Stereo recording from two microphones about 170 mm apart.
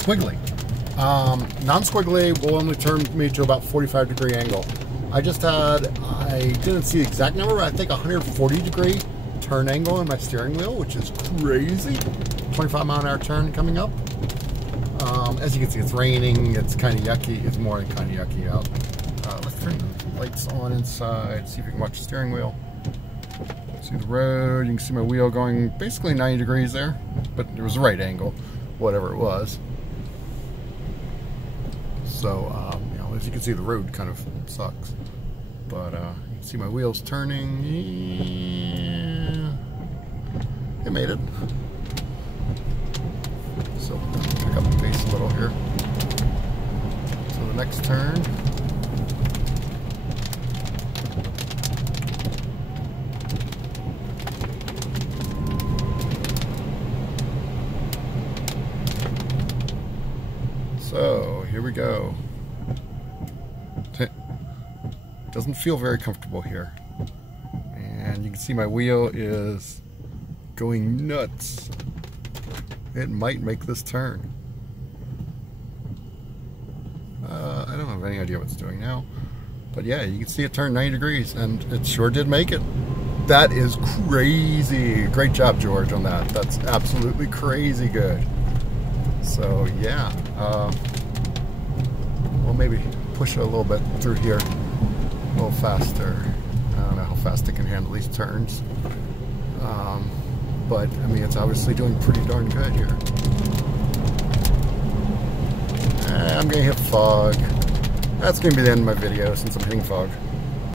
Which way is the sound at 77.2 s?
5° right (ahead or behind).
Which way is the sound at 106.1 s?
15° right (ahead or behind).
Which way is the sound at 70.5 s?
Centre (ahead or behind).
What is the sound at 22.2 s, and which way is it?
Speech, 15° right (ahead or behind).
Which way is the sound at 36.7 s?
15° right (ahead or behind).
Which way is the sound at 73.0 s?
Centre (ahead or behind).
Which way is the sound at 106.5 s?
20° right (ahead or behind).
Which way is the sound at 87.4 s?
15° right (ahead or behind).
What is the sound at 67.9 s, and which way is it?
Speech, 5° right (ahead or behind).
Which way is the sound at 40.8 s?
20° right (ahead or behind).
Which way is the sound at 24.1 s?
5° right (ahead or behind).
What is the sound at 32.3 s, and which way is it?
Speech, 5° right (ahead or behind).